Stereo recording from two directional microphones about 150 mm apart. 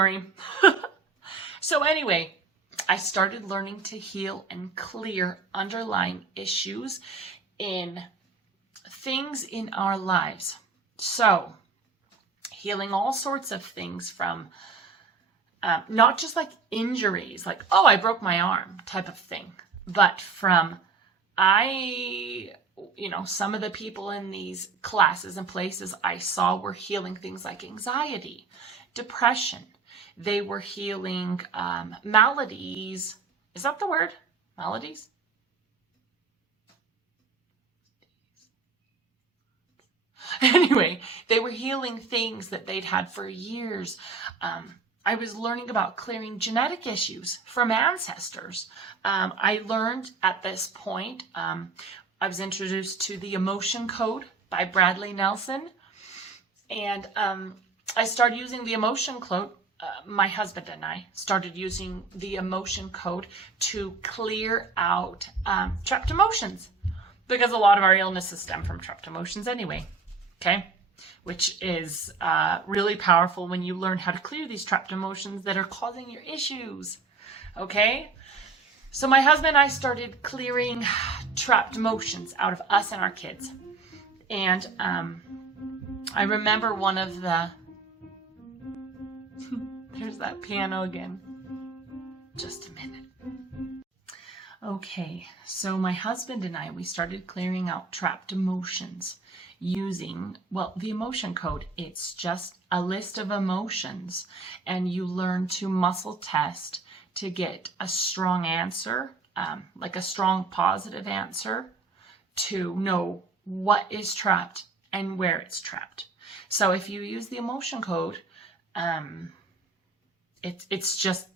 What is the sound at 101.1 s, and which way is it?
Speech, 35° left (ahead or behind).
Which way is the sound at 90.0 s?
40° left (ahead or behind).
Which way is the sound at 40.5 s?
40° left (ahead or behind).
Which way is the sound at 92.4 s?
40° left (ahead or behind).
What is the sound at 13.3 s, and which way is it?
Speech, 40° left (ahead or behind).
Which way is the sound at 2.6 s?
45° left (ahead or behind).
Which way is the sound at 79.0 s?
40° left (ahead or behind).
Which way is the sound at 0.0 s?
35° left (ahead or behind).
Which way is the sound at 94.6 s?
35° left (ahead or behind).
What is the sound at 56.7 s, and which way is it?
A woman's voice, 45° left (ahead or behind).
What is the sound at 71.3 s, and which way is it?
Speech, 40° left (ahead or behind).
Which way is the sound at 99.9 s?
35° left (ahead or behind).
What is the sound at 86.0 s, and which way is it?
Speech, 40° left (ahead or behind).